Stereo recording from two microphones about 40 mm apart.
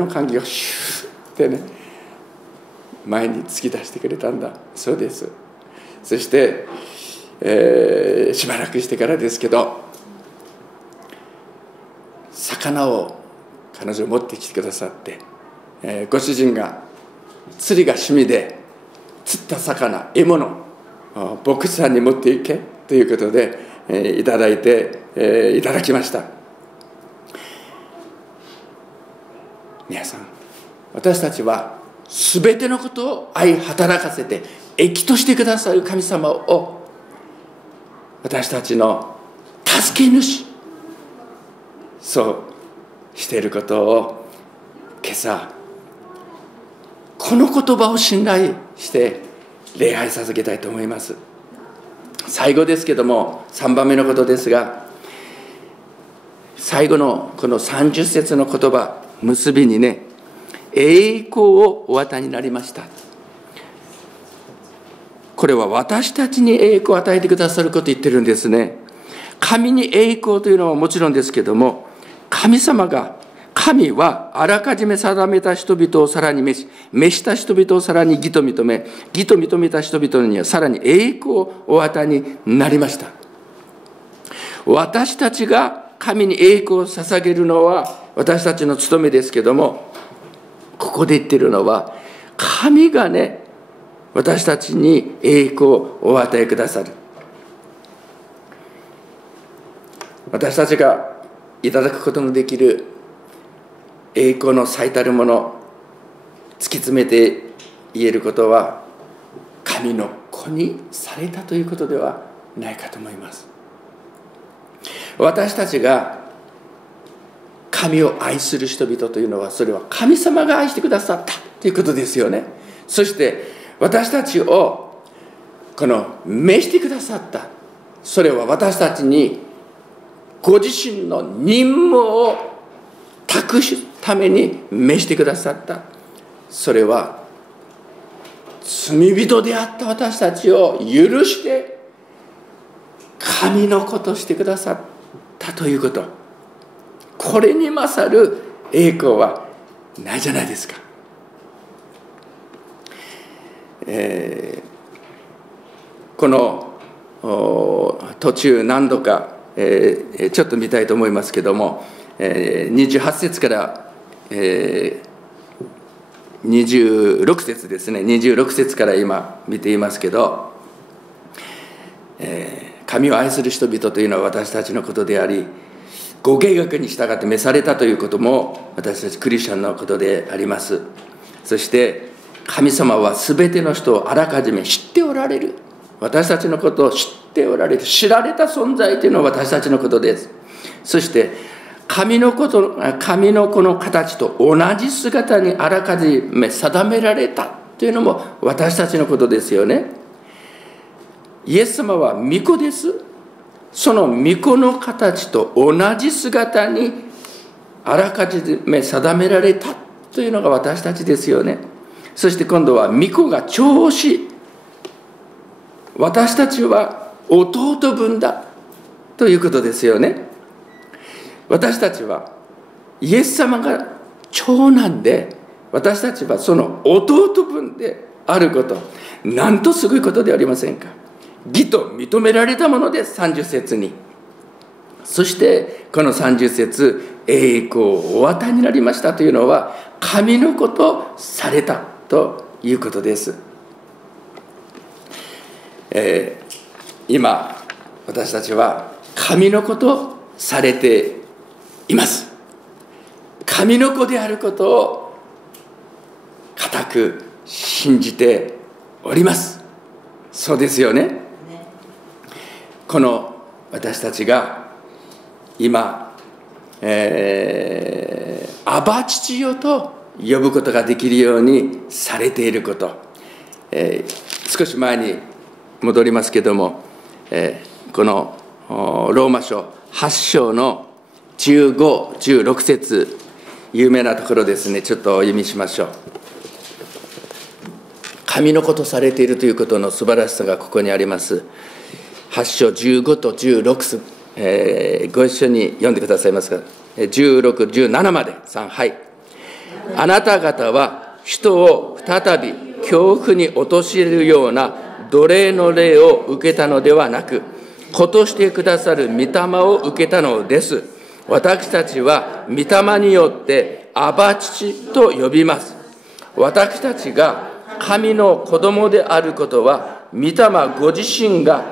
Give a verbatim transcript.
感激がシューってね前に突き出してくれたんだそうです。そして、えー、しばらくしてからですけど魚を彼女持ってきてくださって、えー、ご主人が釣りが趣味で釣った魚獲物牧師さんに持っていけということで、えー、いただいて、えー、いただきました。皆さん、私たちはすべてのことを愛働かせて益としてくださる神様を私たちの助け主、そうしていることを今朝この言葉を信頼して礼拝捧げたいと思います。最後ですけどもさんばんめのことですが、最後のこのさんじゅっ節の言葉結びにね、栄光をお与えになりました。これは私たちに栄光を与えてくださることを言ってるんですね。神に栄光というのはもちろんですけども、神様が神はあらかじめ定めた人々をさらに召し、召した人々をさらに義と認め、義と認めた人々にはさらに栄光をお与えになりました。私たちが神に栄光を捧げるのは私たちの務めですけども、ここで言ってるのは神がね、私たちに栄光をお与えくださる。私たちがいただくことのできる栄光の最たるもの、突き詰めて言えることは神の子にされたということではないかと思います。私たちが神を愛する人々というのは、それは神様が愛してくださったということですよね。そして私たちをこの召してくださった、それは私たちにご自身の任務を託すために召してくださった。それは罪人であった私たちを許して神の子としてくださったということ、これに勝る栄光はないじゃないですか。えー、この途中何度か、えー、ちょっと見たいと思いますけども、えー、にじゅうはち節から、えー、にじゅうろく節ですね、にじゅうろく節から今見ていますけど、 えー、神を愛する人々というのは私たちのことであり、ご計画に従って召されたということも私たちクリスチャンのことであります。そして神様はすべての人をあらかじめ知っておられる。私たちのことを知っておられる。知られた存在というのは私たちのことです。そして神のこと、神の子の形と同じ姿にあらかじめ定められたというのも私たちのことですよね。イエス様は御子です。その御子の形と同じ姿にあらかじめ定められたというのが私たちですよね。そして今度は御子が長子、私たちは弟分だということですよね。私たちはイエス様が長男で、私たちはその弟分であること、なんとすごいことではありませんか。義と認められたものです。さんじゅっ節に。そしてこのさんじゅっ節、栄光をお与えになりましたというのは神の子とされたということです。えー、今私たちは神の子とされています。神の子であることを固く信じております。そうですよね。この私たちが今、えー、アバ父よと呼ぶことができるようにされていること、えー、少し前に戻りますけども、えー、このローマ書はち章のじゅうご、じゅうろく節、有名なところですね。ちょっとお読みしましょう。神の子とされているということの素晴らしさがここにあります。はち章じゅうごとじゅうろく、えー、ご一緒に読んでくださいますか。じゅうろく、じゅうななまで。さん、はい。あなた方は人を再び恐怖に陥れるような奴隷の霊を受けたのではなく、子としてくださる御霊を受けたのです。私たちは御霊によってアバ父と呼びます。私たちが神の子供であることは、御霊ご自身が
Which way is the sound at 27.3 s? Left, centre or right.
Centre.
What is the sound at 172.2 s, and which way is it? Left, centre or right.
Speech, centre.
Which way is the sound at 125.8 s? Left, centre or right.
Centre.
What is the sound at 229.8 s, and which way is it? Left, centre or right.
Speech, centre.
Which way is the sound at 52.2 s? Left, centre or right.
Centre.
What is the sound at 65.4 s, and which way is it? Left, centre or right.
Speech, centre.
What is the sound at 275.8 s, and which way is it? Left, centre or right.
Speech, centre.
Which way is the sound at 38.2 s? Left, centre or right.
Centre.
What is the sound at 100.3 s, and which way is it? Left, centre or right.
A man's voice, centre.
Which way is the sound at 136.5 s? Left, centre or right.
Centre.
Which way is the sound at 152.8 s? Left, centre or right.
Centre.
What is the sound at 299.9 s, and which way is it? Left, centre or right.
A man's voice, centre.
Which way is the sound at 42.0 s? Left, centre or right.
Centre.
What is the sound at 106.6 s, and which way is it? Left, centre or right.
A man's voice, centre.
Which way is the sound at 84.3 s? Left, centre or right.
Centre.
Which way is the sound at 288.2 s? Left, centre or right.
Centre.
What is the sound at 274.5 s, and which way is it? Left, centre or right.
A man's voice, centre.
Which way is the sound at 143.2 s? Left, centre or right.
Centre.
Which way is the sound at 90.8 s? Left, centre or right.
Centre.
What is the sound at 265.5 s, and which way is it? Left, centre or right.
Speech, centre.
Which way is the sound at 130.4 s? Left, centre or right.
Centre.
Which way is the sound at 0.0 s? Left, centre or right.
Centre.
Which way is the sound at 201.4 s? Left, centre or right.
Centre.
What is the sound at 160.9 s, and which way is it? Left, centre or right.
Speech, centre.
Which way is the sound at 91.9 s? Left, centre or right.
Centre.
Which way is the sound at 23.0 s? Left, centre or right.
Centre.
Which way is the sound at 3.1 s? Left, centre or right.
Centre.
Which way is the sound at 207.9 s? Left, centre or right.
Centre.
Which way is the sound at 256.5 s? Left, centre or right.
Centre.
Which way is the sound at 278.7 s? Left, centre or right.
Centre.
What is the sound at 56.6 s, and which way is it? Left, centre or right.
Speech, centre.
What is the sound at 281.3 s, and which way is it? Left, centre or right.
Speech, centre.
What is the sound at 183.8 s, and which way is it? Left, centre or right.
Speech, centre.